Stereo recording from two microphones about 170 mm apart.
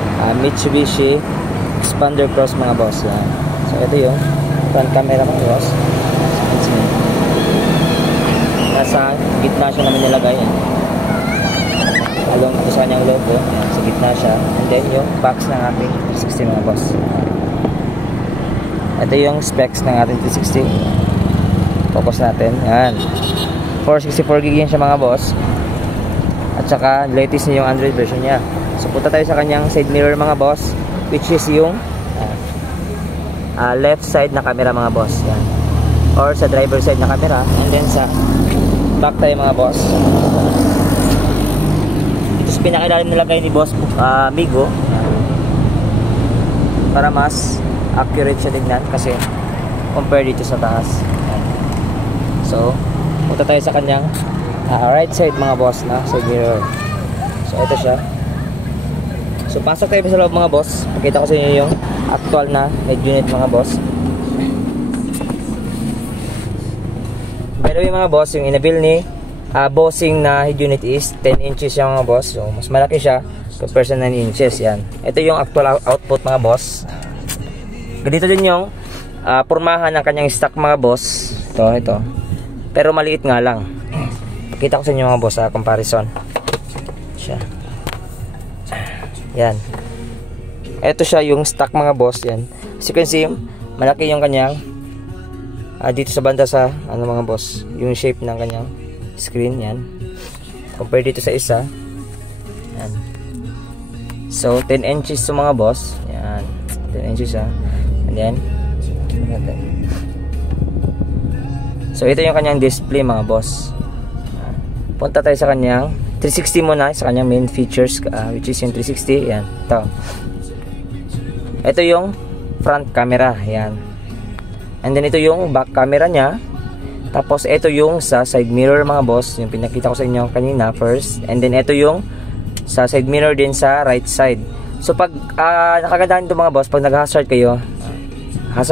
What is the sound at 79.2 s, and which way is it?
Speech, 10° right (ahead or behind).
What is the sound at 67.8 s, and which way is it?
Speech, 20° right (ahead or behind).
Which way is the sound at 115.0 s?
Centre (ahead or behind).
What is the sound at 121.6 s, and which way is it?
Speech, 5° right (ahead or behind).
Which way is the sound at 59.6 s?
50° right (ahead or behind).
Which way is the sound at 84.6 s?
15° left (ahead or behind).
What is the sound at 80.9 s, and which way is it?
Speech, 20° right (ahead or behind).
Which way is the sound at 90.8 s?
Centre (ahead or behind).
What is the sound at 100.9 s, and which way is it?
Speech, 10° left (ahead or behind).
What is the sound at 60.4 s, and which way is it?
Speech, 30° right (ahead or behind).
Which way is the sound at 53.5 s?
40° right (ahead or behind).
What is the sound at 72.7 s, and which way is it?
Speech, 5° left (ahead or behind).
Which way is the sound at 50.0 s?
Centre (ahead or behind).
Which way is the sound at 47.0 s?
20° right (ahead or behind).